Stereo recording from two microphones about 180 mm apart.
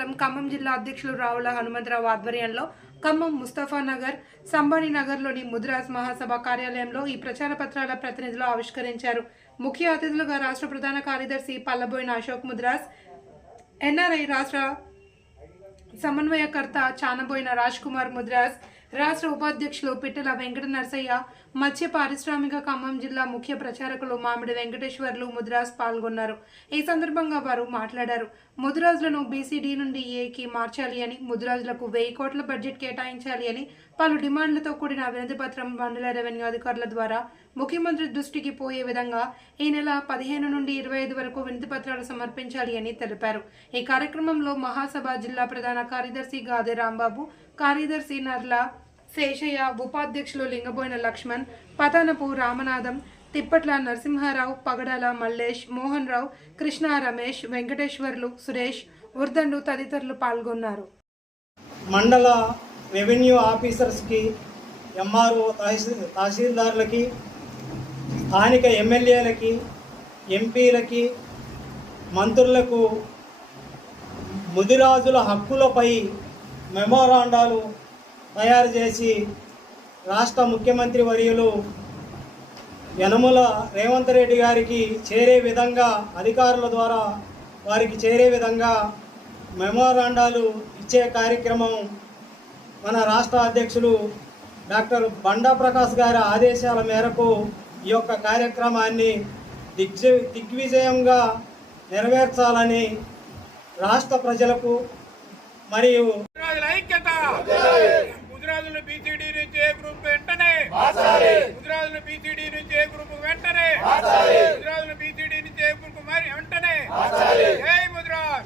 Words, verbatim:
ఖమ్మం జిల్లా అధ్యక్షులు రావుల హనుమంతరావు ఆధ్వర్యంలో ఖమ్మం ముస్తఫా నగర్ సంబానీ నగర్లోని ముద్రాజ్ మహాసభ కార్యాలయంలో ఈ ప్రచార పత్రాల ప్రతినిధులు ఆవిష్కరించారు. ముఖ్య అతిథులుగా రాష్ట్ర ప్రధాన కార్యదర్శి పల్లబోయిన అశోక్ ముద్రాజ్, ఎన్ఆర్ఐ రాష్ట్ర సమన్వయకర్త చానబోయిన రాజ్ కుమార్ ముద్రాజ్, రాష్ట్ర ఉపాధ్యక్షులు పిట్టల వెంకట నరసయ్య, మత్స్య పారిశ్రామిక ఖమ్మం జిల్లా ముఖ్య ప్రచారకులు మామిడి వెంకటేశ్వర్లు ముద్రాజ్ పాల్గొన్నారు. ఈ సందర్భంగా వారు మాట్లాడారు. ముద్రాజ్లను బీసీడీ నుండి ఏకి మార్చాలి అని, ముద్రాజ్లకు వెయ్యి కోట్ల బడ్జెట్ కేటాయించాలి అని పలు డిమాండ్లతో కూడిన వినతి పత్రం మండల రెవెన్యూ అధికారుల ద్వారా ముఖ్యమంత్రి దృష్టికి పోయే విధంగా ఈ నెల పదిహేను నుండి ఇరవై ఐదు వరకు వినతి పత్రాలు సమర్పించాలి అని తెలిపారు. ఈ కార్యక్రమంలో మహాసభ జిల్లా ప్రధాన కార్యదర్శి గాదే రాంబాబు, కార్యదర్శి నర్ల శేషయ్య, ఉపాధ్యక్షులు లింగబోయిన లక్ష్మణ్, పతానపు రామనాథం, తిప్పట్ల నరసింహారావు, పగడాల మల్లేష్, మోహన్ రావు, కృష్ణ, రమేష్, వెంకటేశ్వర్లు, సురేష్, ఉర్దండు తదితరులు పాల్గొన్నారు. మండల రెవెన్యూ ఆఫీసర్స్కి, ఎంఆర్ఓ, తహసీల్దార్లకి, స్థానిక ఎమ్మెల్యేలకి, ఎంపీలకి, మంత్రులకు ముదిరాజుల హక్కులపై మెమోరాండాలు తయారు చేసి రాష్ట్ర ముఖ్యమంత్రి వర్యులు యనమల రేవంత్ రెడ్డి గారికి చేరే విధంగా, అధికారుల ద్వారా వారికి చేరే విధంగా మెమోరాండాలు ఇచ్చే కార్యక్రమం మన రాష్ట్ర అధ్యక్షులు డాక్టర్ బండా ప్రకాష్ గారి ఆదేశాల మేరకు ఈ యొక్క కార్యక్రమాన్ని దిగ్జ దిగ్విజయంగా నెరవేర్చాలని రాష్ట్ర ప్రజలకు మరియు ముదిరాజుల బీసీడీ నుంచి ఏ గ్రూప్ వెంటనే ముదిరాజుల బీసీడీ నుంచి ఏ గ్రూప్ వెంటనే ముదిరాజుల బీసీడీ నుంచి ఏ గ్రూప్ వెంటనే జై ముదిరాజ్.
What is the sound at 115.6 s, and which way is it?
A man's voice, centre (ahead or behind).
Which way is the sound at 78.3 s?
Centre (ahead or behind).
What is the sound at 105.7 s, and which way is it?
A man's voice, centre (ahead or behind).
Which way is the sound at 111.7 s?
Centre (ahead or behind).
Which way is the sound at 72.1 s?
Centre (ahead or behind).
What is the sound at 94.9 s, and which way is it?
A man's voice, centre (ahead or behind).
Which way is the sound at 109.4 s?
Centre (ahead or behind).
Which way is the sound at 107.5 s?
20° right (ahead or behind).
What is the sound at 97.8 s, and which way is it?
A man's voice, centre (ahead or behind).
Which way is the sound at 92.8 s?
Centre (ahead or behind).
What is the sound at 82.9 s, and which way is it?
A man's voice, centre (ahead or behind).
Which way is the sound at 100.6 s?
Centre (ahead or behind).